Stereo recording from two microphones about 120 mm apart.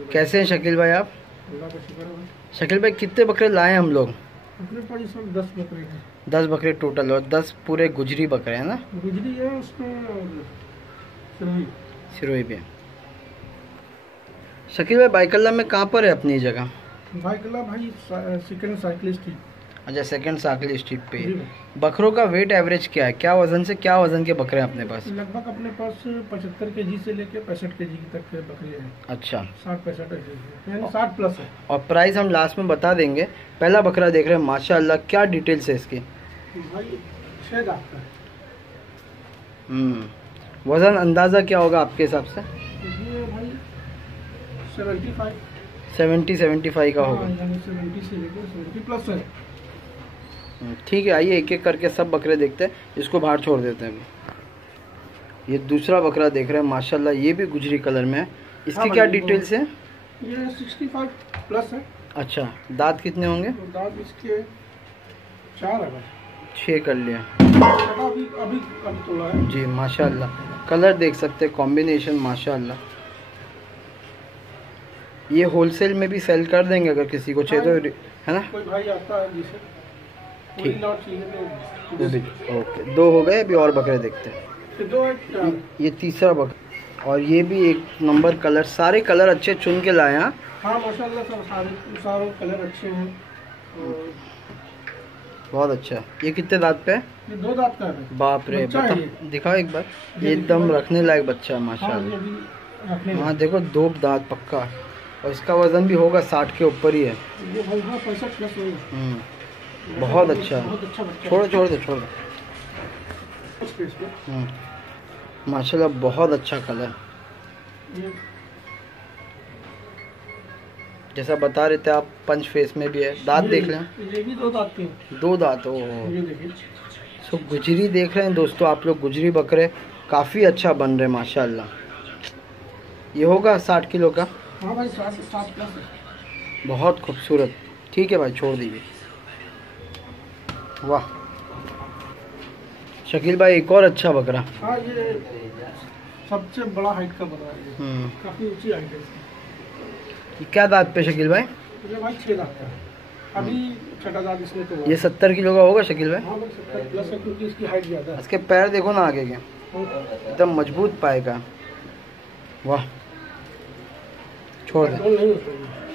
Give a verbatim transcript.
कैसे हैं शकील भाई आप? अल्लाह का शुक्र है। शकील भाई कितने बकरे लाए हम लोग? दस बकरे हैं। दस बकरे टोटल और दस पूरे गुजरी बकरे हैं ना? गुजरी है उसमें सिरोही सिरोही भी है। शकील भाई बाइकल्ला में कहाँ पर है अपनी जगह? बाइकल्ला भाई सेकंड साइकिल स्ट्रीट। अच्छा सेकंड साइकिल स्ट्रीट पे। बकरों का वेट एवरेज क्या है? क्या वजन से क्या वजन के बकरे हैं अपने पास? लगभग अपने पास पचहत्तर के जी से लेके पैंसठ के जी तक के बकरे हैं। अच्छा साठ पैंसठ यानी साठ प्लस है। और प्राइस हम लास्ट में बता देंगे। पहला बकरा देख रहे हैं माशाल्लाह, क्या डिटेल्स है इसकी? भाई छह दांत का। हम्म वजन अंदाजा क्या होगा आपके हिसाब से? ये भाई seventy five seventy seventy five का होगा। सेवेंटी से लेकर सेवेंटी प्लस है। ठीक है, आइए एक एक करके सब बकरे देखते हैं। इसको बाहर छोड़ देते हैं अभी। ये दूसरा बकरा देख रहे हैं माशाल्लाह, ये भी गुजरी कलर में है। इसकी हाँ, क्या डिटेल्स है? ये सिक्सटी फाइव प्लस है। अच्छा दांत कितने होंगे? तो दांत इसके चार है। छः कर लिया अभी अभी अभी तोड़ा है जी। माशाल्लाह कलर देख सकते हैं, कॉम्बिनेशन माशाल्लाह। ये होलसेल में भी सेल कर देंगे अगर किसी को चाहिए तो, है ना? कोई भाई आता है जिसे ठीक। ओके दो हो गए, अभी और बकरे देखते हैं। दो ये, ये तीसरा बकरा और ये भी एक नंबर कलर। सारे कलर अच्छे चुन के लाए हैं। हाँ माशाल्लाह सब सारे सारे कलर अच्छे हैं और बहुत अच्छा। ये कितने दांत पे है? ये दो दांत का है। बाप रे बता, दिखाओ एक बार। ये एकदम रखने लायक बच्चा है माशाल्लाह। हाँ देखो दो दांत पक्का। और इसका वजन भी होगा साठ के ऊपर ही है। बहुत अच्छा है। छोड़ छोड़ दे छोड़ दे माशाल्लाह, बहुत अच्छा कलर। जैसा बता रहे थे आप पंच फेस में भी है। दांत देख लें, ये भी दो दांत के। दो दांत हो। सो गुजरी देख रहे हैं दोस्तों आप लोग, गुजरी बकरे काफ़ी अच्छा बन रहे माशाल्लाह। ये होगा साठ किलो का। हाँ भाई साठ साठ प्लस है। बहुत खूबसूरत। ठीक है भाई छोड़ दीजिए। वाह शकील भाई एक और अच्छा बकरा। हाँ ये सबसे बड़ा हाइट का बकरा है। काफी ऊंची हाइट है इसकी। क्या दांत पे शकील भाई? ये भाई छह दांत का। अभी छठा दांत इसमें तो। ये सत्तर किलो का होगा शकील भाई? हाँ सत्तर प्लस है क्योंकि इसकी हाइट ज्यादा है। इसके पैर देखो ना आगे के, एकदम मजबूत पाए का। वाह छोड़ दे।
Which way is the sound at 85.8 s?
15° right (ahead or behind).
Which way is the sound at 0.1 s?
5° left (ahead or behind).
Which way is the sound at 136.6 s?
5° left (ahead or behind).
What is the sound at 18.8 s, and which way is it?
Speech, 20° left (ahead or behind).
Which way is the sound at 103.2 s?
5° left (ahead or behind).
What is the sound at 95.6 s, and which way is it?
A man's voice, centre (ahead or behind).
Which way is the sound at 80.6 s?
10° left (ahead or behind).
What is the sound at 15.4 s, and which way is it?
Speech, centre (ahead or behind).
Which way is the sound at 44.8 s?
Centre (ahead or behind).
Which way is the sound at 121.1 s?
5° left (ahead or behind).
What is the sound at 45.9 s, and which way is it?
A man's voice, 10° left (ahead or behind).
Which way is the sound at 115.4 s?
Centre (ahead or behind).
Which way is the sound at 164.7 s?
5° right (ahead or behind).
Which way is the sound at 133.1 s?
Centre (ahead or behind).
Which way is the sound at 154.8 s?
15° left (ahead or behind).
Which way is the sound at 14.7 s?
10° right (ahead or behind).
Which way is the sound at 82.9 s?
15° right (ahead or behind).